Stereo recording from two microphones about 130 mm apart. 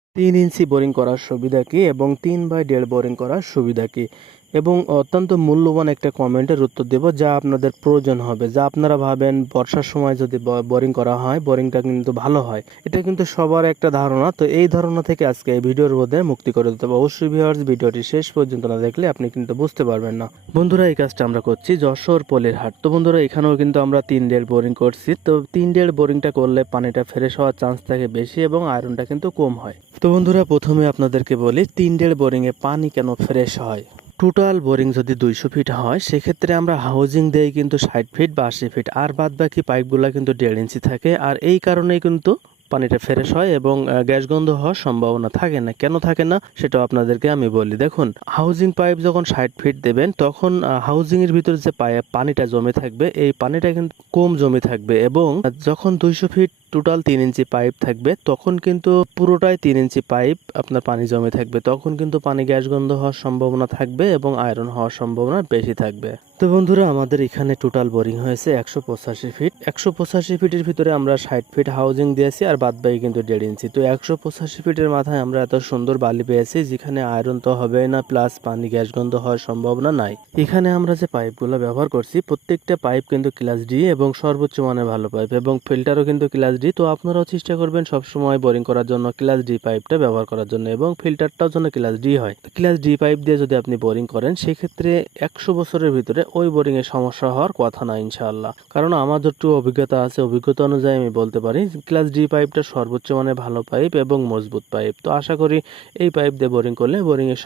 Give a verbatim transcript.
তিন inch boring করার সুবিধা কি এবং তিন বাই দেড় বোরিং করার সুবিধা কি, এবং অত্যন্ত মূল্যবান একটা কমেন্টের উত্তর দেব যা আপনাদের প্রয়োজন হবে, যা আপনারা ভাবেন বর্ষার সময় যদি বোরিং করা হয় বোরিংটা কিন্তু ভালো হয়। এটা কিন্তু সবার একটা ধারণা, তো এই ধারণা থেকে আজকে এই ভিডিওর মধ্যে মুক্তি করে দিতে হবে। অবশ্যই ভিউয়ার্স ভিডিওটি শেষ পর্যন্ত না দেখলে আপনি কিন্তু বুঝতে পারবেন না। বন্ধুরা এই কাজটা আমরা করছি যশোর পলিরহাট। তো বন্ধুরা এখানেও কিন্তু আমরা তিন দেড় বোরিং করছি। তো তিন দেড় বোরিংটা করলে পানিটা ফ্রেশ হওয়ার চান্স থাকে বেশি এবং আয়রনটা কিন্তু কম হয়। তো বন্ধুরা প্রথমে আপনাদেরকে বলি তিন দেড় বোরিংয়ে পানি কেন ফ্রেশ হয়। টোটাল বোরিং যদি দুইশো ফিট হয় সেক্ষেত্রে আমরা হাউজিং দেই কিন্তু ষাট ফিট বা আশি ফিট, আর বাদ বাকি পাইপগুলো কিন্তু দেড় ইঞ্চি থাকে। আর এই কারণেই কিন্তু পানিটা ফ্রেশ হয় এবং গ্যাস গন্ধ হওয়ার সম্ভাবনা থাকে না। কেন থাকে না সেটাও আপনাদেরকে আমি বলি। দেখুন, হাউজিং পাইপ যখন ষাট ফিট দেবেন তখন হাউজিং এর ভিতরে যে পাইপ পানিটা জমে থাকবে এই পানিটা কিন্তু কম জমে থাকবে, এবং যখন দুইশো ফিট টোটাল তিন ইঞ্চি পাইপ থাকবে তখন কিন্তু পুরোটাই তিন ইঞ্চি পাইপ আপনার পানি জমে থাকবে, তখন কিন্তু পানি গ্যাস গন্ধ হওয়ার সম্ভাবনা থাকবে এবং আয়রন হওয়ার সম্ভাবনা বেশি থাকবে। তো বন্ধুরা আমাদের এখানে টোটাল বোরিং হয়েছে একশো পঁচাশি ফিট। একশো পঁচাশি ফিটের ভিতরে আমরা ষাট ফিট হাউজিং দিয়েছি আর বাদ বাকি কিন্তু দেড় ইঞ্চি। তো একশো পঁচাশি ফিটের মাথায় আমরা এত সুন্দর বালি পেয়েছি যেখানে আয়রন তো হবে না, প্লাস পানি গ্যাস গন্ধ হওয়ার সম্ভাবনা নাই। এখানে আমরা যে পাইপগুলো ব্যবহার করছি প্রত্যেকটা পাইপ কিন্তু ক্লাস ডি এবং সর্বোচ্চ মানের ভালো পাইপ, এবং ফিল্টারও কিন্তু ক্লাস ডি। তো আপনারাও চেষ্টা করবেন সবসময় বোরিং করার জন্য ক্লাস ডি পাইপটা ব্যবহার করার জন্য, এবং ফিল্টারটাও যেন ক্লাস ডি হয়। ক্লাস ডি পাইপ দিয়ে যদি আপনি বোরিং করেন সেক্ষেত্রে একশো বছরের ভিতরে ওই বোরিং এর সমস্যা হওয়ার কথা না ইনশাআল্লাহ। কারণ আমার যতটুকু অভিজ্ঞতা আছে অভিজ্ঞতা অনুযায়ী আমি বলতে পারি ক্লাস ডি পাইপটা সর্বোচ্চ মানের ভালো পাইপ এবং মজবুত পাইপ। তো আশা করি এই পাইপ দিয়ে বোরিং করলে বোরিং এর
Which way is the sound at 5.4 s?
25° right (ahead or behind).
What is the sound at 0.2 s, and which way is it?
Speech, 55° right (ahead or behind).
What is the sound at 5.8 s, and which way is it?
Speech, 40° right (ahead or behind).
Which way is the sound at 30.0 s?
60° right (ahead or behind).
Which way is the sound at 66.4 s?
65° right (ahead or behind).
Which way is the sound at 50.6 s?
70° right (ahead or behind).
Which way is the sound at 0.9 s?
40° right (ahead or behind).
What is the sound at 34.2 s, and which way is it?
Speech, 65° right (ahead or behind).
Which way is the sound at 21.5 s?
50° right (ahead or behind).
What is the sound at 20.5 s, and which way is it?
Speech, 70° right (ahead or behind).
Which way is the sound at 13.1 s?
25° right (ahead or behind).